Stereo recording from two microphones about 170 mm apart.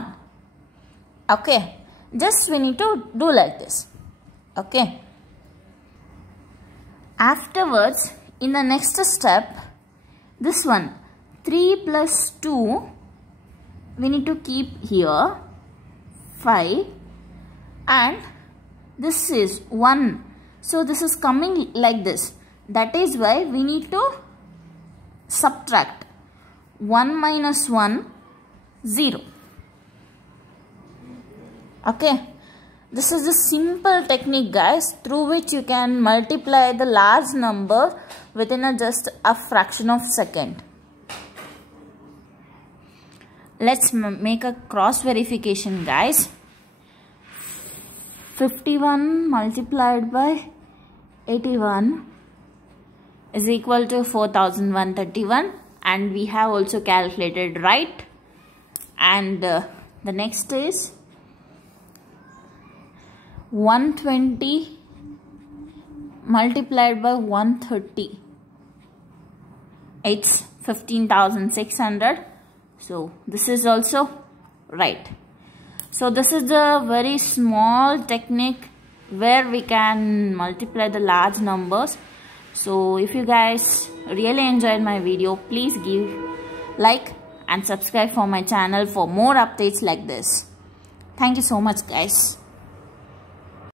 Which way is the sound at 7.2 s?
15° left (ahead or behind).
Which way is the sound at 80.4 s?
10° left (ahead or behind).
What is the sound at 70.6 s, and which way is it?
A woman's voice, 10° left (ahead or behind).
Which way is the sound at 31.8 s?
20° left (ahead or behind).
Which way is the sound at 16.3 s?
20° left (ahead or behind).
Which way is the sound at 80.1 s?
Centre (ahead or behind).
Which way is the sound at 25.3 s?
20° left (ahead or behind).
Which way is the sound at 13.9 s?
15° left (ahead or behind).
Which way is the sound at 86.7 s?
15° left (ahead or behind).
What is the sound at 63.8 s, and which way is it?
A woman's voice, 20° left (ahead or behind).